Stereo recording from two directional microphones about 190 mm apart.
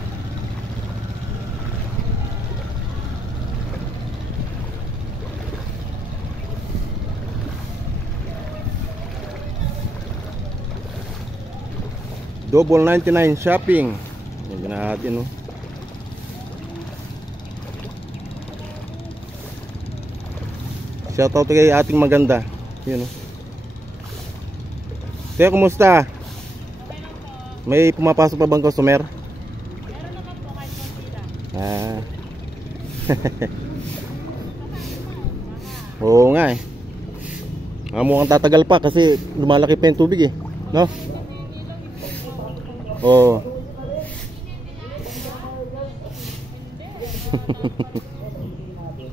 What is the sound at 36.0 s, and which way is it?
Speech, 15° right (ahead or behind).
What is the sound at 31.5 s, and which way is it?
Vehicle, 15° right (ahead or behind).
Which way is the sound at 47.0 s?
25° right (ahead or behind).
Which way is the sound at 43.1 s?
15° right (ahead or behind).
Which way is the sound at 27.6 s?
15° right (ahead or behind).